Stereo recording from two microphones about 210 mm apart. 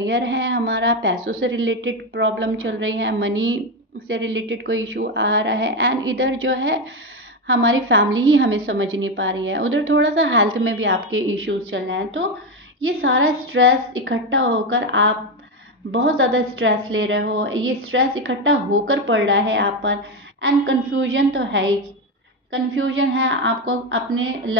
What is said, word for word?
Clear है, हमारा पैसों से रिलेटेड प्रॉब्लम चल रही है, मनी से रिलेटेड कोई इशू आ रहा है, एंड इधर जो है हमारी फैमिली ही हमें समझ नहीं पा रही है, उधर थोड़ा सा हेल्थ में भी आपके इश्यूज चल रहे हैं। तो ये सारा स्ट्रेस इकट्ठा होकर आप बहुत ज़्यादा स्ट्रेस ले रहे हो, ये स्ट्रेस इकट्ठा होकर पड़ रहा है आप पर, एंड कन्फ्यूजन तो है ही, कन्फ्यूजन है आपको अपने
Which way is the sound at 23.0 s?
50° right (ahead or behind).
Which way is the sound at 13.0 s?
65° right (ahead or behind).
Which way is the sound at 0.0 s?
60° right (ahead or behind).